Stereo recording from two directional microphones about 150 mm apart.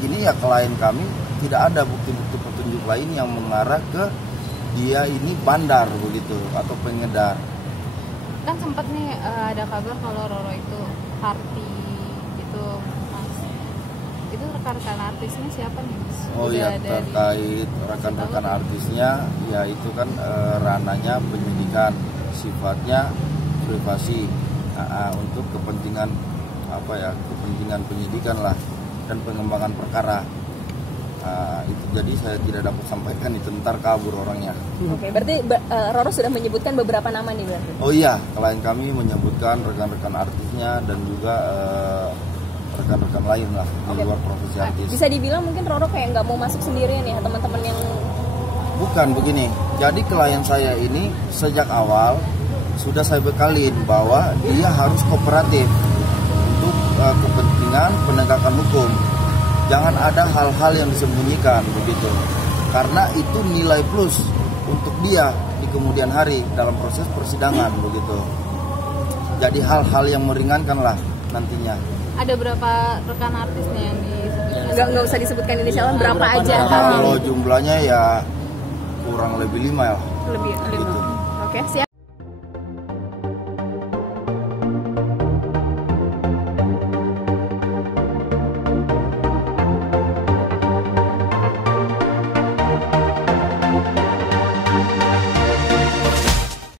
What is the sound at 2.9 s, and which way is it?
Speech, 25° left (ahead or behind).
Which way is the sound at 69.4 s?
30° left (ahead or behind).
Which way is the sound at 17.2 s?
30° left (ahead or behind).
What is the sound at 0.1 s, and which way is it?
Speech, 25° left (ahead or behind).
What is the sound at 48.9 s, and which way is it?
Speech, 30° left (ahead or behind).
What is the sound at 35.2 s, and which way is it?
Speech, 20° left (ahead or behind).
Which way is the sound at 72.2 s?
5° left (ahead or behind).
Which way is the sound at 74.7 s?
15° left (ahead or behind).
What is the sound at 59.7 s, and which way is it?
Speech, 25° left (ahead or behind).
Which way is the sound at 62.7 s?
25° left (ahead or behind).